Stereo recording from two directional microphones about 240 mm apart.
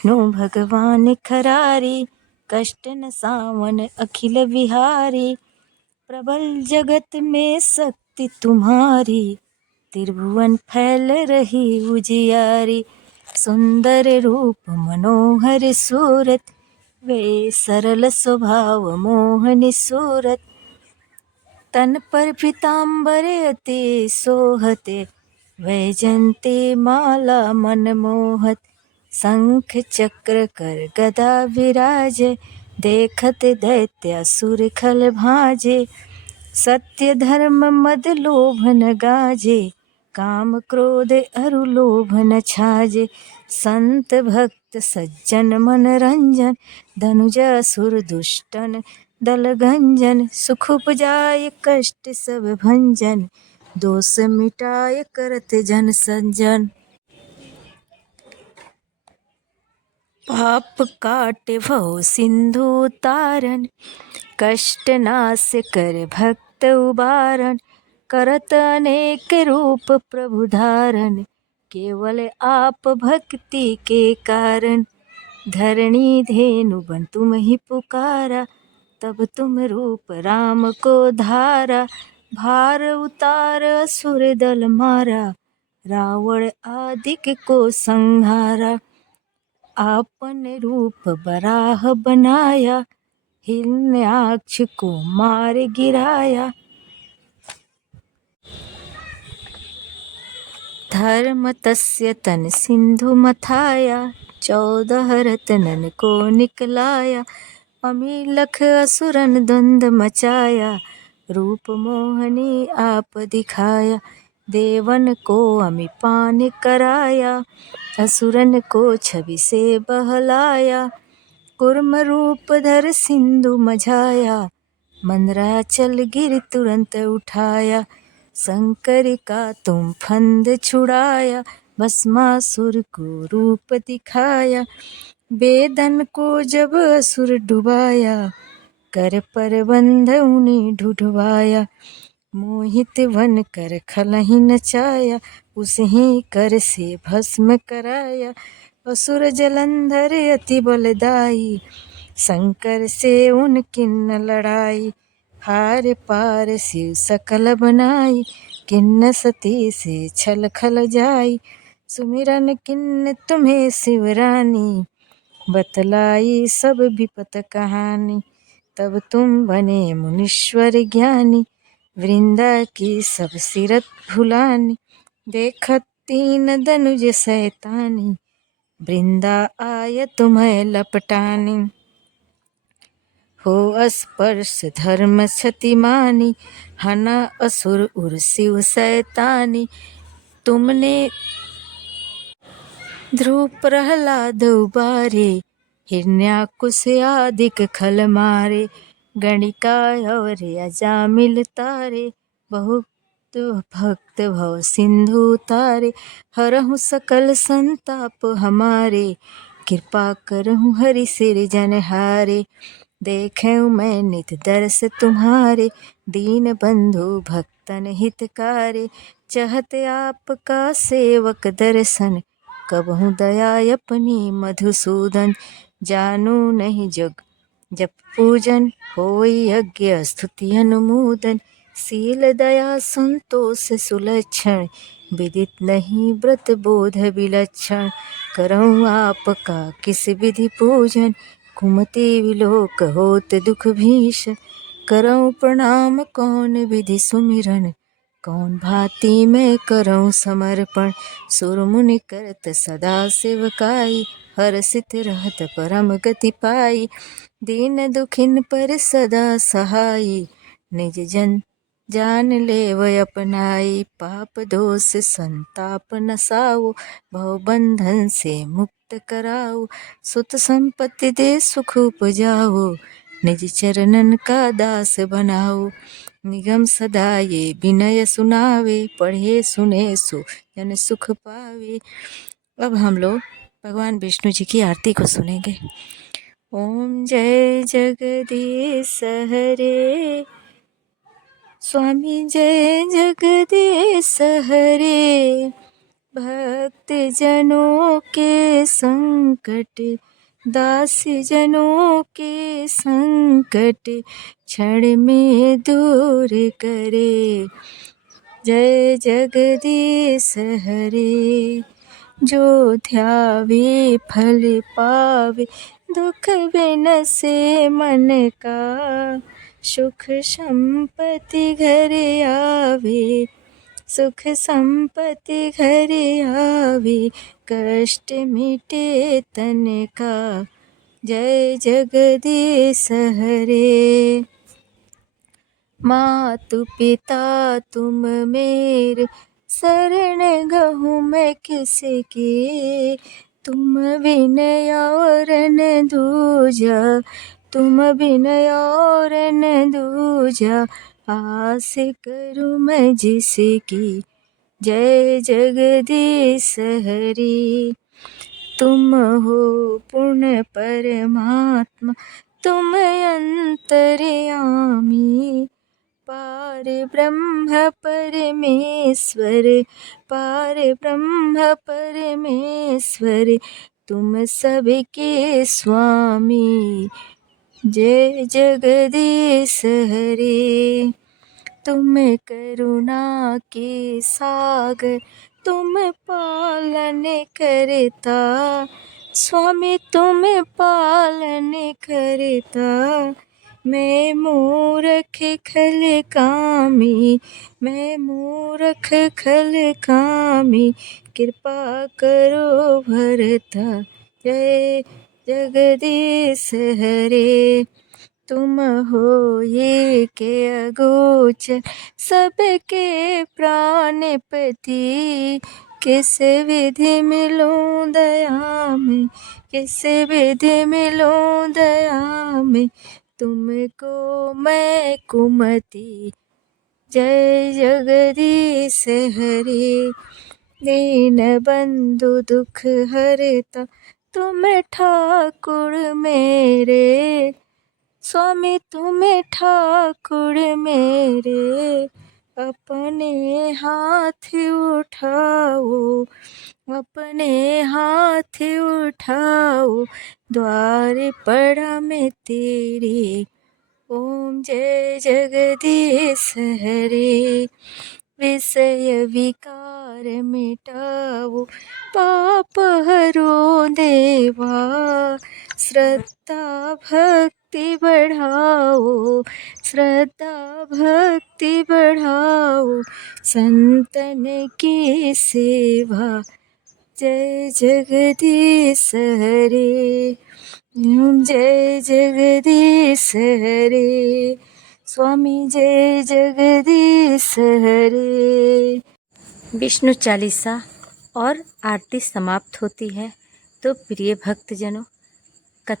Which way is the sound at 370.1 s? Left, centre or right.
Right.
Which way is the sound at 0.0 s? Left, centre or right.
Right.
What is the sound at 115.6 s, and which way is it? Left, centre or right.
Speech, right.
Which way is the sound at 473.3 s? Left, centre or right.
Right.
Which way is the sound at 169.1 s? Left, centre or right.
Right.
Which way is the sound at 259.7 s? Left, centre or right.
Right.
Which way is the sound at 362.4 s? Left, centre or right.
Right.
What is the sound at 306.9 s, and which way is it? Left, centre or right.
Speech, right.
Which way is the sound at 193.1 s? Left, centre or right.
Right.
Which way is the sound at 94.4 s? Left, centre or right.
Right.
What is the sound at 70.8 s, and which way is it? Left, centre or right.
Speech, right.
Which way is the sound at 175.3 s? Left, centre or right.
Right.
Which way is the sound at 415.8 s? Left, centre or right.
Right.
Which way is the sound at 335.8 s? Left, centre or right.
Right.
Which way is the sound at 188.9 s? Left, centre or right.
Right.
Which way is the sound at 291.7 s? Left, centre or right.
Right.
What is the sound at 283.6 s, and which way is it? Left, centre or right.
Speech, right.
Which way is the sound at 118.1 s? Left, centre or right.
Right.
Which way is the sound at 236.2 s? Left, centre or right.
Right.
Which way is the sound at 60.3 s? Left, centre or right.
Right.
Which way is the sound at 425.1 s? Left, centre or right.
Right.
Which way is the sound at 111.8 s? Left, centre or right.
Right.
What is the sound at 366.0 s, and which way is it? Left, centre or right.
Speech, right.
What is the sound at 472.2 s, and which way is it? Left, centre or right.
Crow, right.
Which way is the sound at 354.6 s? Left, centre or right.
Right.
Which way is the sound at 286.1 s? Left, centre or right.
Right.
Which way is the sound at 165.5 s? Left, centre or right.
Right.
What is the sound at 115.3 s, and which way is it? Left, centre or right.
Speech, right.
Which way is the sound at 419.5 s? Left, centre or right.
Right.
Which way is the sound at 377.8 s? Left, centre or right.
Right.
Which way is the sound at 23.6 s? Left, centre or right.
Right.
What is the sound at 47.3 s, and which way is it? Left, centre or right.
Speech, right.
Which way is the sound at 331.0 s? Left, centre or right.
Right.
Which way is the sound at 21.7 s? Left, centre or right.
Right.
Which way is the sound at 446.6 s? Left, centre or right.
Right.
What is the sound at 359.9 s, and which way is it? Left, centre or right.
Speech, right.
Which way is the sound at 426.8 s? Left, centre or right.
Right.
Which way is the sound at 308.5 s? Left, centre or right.
Right.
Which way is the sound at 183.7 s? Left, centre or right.
Right.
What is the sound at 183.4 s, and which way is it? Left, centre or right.
Speech, right.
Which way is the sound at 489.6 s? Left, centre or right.
Centre.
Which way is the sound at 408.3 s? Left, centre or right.
Right.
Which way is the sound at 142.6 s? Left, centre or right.
Right.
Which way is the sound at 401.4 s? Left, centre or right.
Right.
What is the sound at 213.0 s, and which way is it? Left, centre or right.
Speech, right.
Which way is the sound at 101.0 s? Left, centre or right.
Right.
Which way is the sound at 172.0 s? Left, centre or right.
Right.